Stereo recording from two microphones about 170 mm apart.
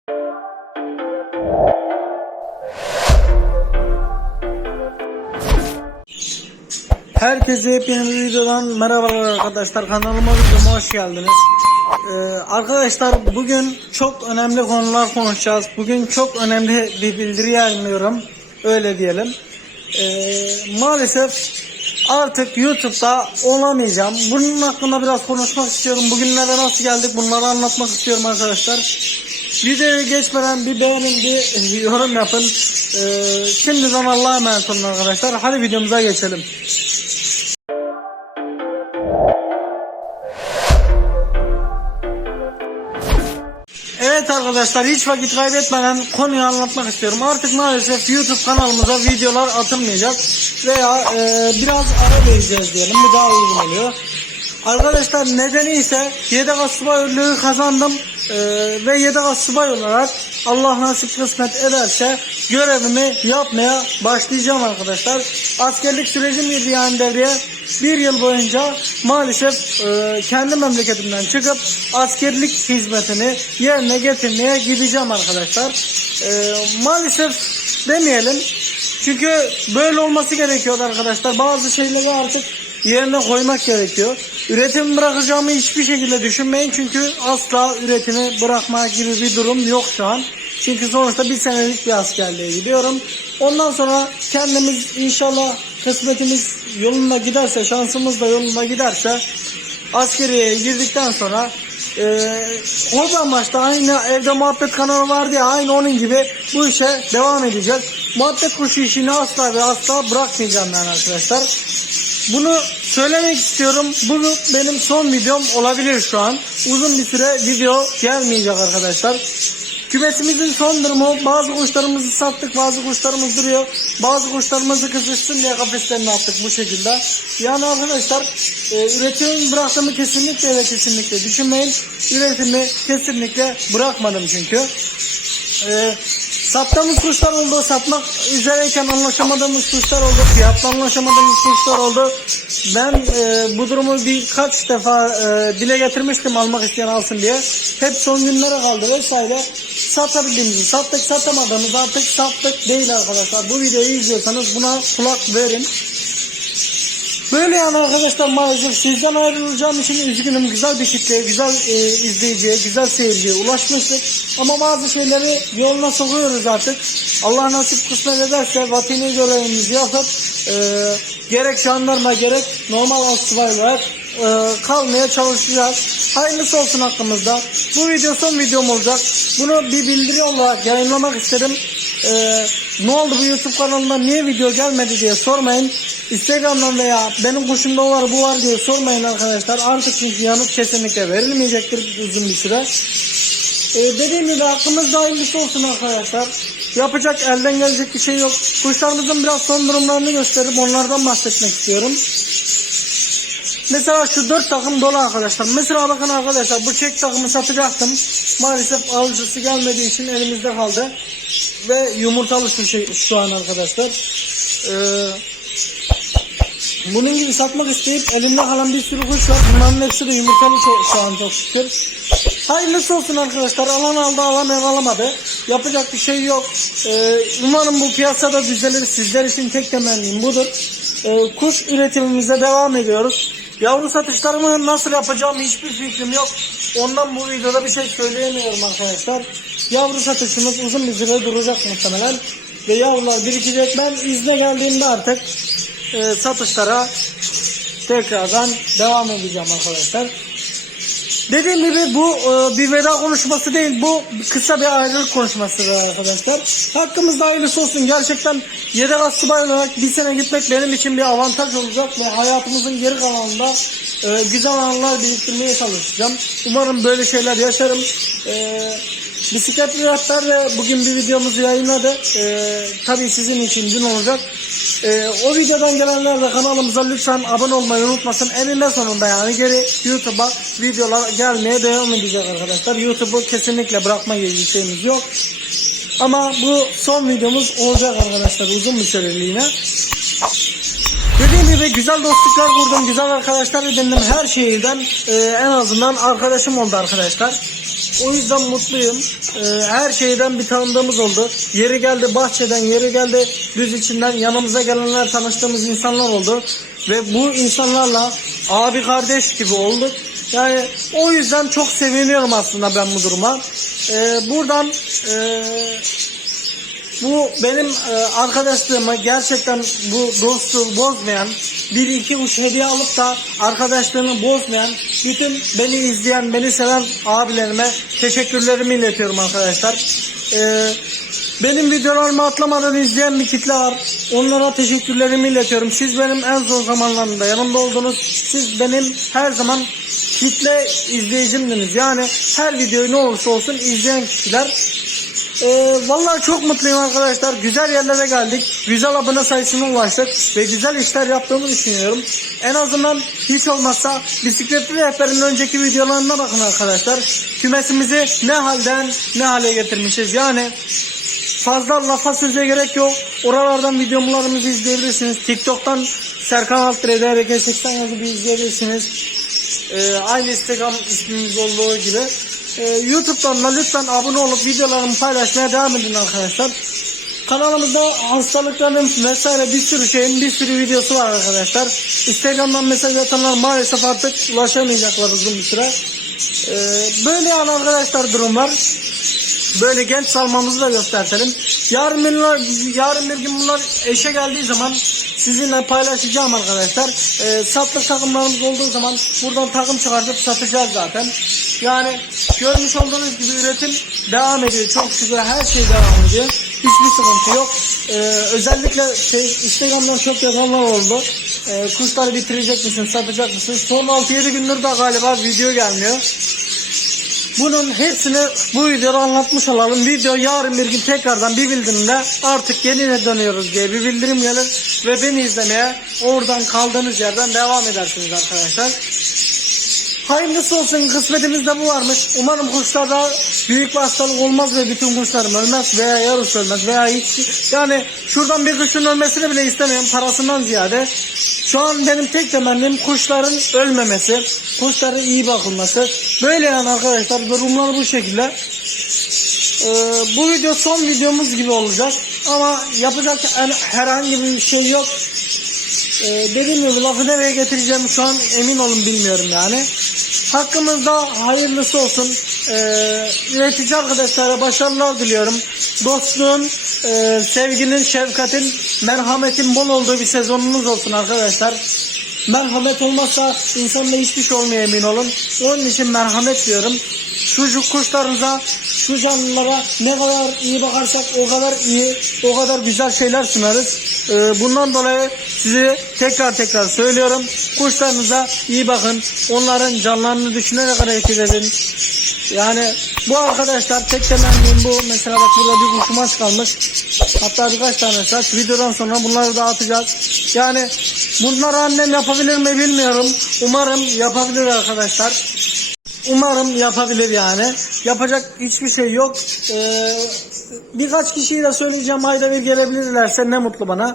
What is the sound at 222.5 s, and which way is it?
Speech, 20° left (ahead or behind).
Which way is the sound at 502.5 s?
15° left (ahead or behind).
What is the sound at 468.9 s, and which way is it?
A man's voice, 20° left (ahead or behind).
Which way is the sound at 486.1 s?
Centre (ahead or behind).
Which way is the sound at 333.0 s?
15° left (ahead or behind).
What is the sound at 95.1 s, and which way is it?
Speech, 40° left (ahead or behind).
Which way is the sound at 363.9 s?
15° left (ahead or behind).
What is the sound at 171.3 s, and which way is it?
Speech, 5° left (ahead or behind).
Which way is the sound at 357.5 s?
Centre (ahead or behind).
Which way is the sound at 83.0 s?
Centre (ahead or behind).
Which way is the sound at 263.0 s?
40° left (ahead or behind).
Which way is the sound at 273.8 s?
20° left (ahead or behind).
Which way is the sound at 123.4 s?
20° left (ahead or behind).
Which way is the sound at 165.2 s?
40° left (ahead or behind).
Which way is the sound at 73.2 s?
15° left (ahead or behind).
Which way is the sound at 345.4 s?
40° left (ahead or behind).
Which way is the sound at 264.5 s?
20° left (ahead or behind).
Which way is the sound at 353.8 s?
15° left (ahead or behind).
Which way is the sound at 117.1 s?
20° left (ahead or behind).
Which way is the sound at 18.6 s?
20° left (ahead or behind).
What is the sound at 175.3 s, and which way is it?
Speech, 15° left (ahead or behind).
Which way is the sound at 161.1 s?
15° left (ahead or behind).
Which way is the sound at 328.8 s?
15° left (ahead or behind).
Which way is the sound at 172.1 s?
30° left (ahead or behind).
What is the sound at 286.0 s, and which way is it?
A man's voice, 20° left (ahead or behind).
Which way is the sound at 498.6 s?
15° left (ahead or behind).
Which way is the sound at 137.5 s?
20° left (ahead or behind).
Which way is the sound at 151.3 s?
35° left (ahead or behind).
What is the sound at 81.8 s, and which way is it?
Speech, 40° left (ahead or behind).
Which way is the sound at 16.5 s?
15° left (ahead or behind).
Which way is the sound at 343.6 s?
Centre (ahead or behind).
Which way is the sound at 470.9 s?
20° left (ahead or behind).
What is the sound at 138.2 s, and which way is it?
Speech, centre (ahead or behind).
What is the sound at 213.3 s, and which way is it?
Speech, 40° left (ahead or behind).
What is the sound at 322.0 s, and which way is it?
Speech, 40° left (ahead or behind).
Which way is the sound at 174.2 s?
20° left (ahead or behind).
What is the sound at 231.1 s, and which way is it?
Speech, 40° left (ahead or behind).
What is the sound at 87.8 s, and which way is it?
A woman's voice, 20° left (ahead or behind).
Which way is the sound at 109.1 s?
Centre (ahead or behind).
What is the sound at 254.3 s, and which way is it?
Speech, 20° left (ahead or behind).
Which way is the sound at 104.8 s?
Centre (ahead or behind).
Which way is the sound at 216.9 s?
40° left (ahead or behind).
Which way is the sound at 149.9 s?
20° left (ahead or behind).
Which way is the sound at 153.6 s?
20° left (ahead or behind).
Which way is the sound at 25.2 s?
20° left (ahead or behind).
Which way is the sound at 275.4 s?
40° left (ahead or behind).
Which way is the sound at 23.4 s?
15° left (ahead or behind).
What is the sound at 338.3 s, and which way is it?
A man's voice, 20° left (ahead or behind).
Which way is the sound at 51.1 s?
20° left (ahead or behind).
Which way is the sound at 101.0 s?
15° left (ahead or behind).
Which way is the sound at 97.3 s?
35° left (ahead or behind).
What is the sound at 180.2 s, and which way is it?
Speech, 35° left (ahead or behind).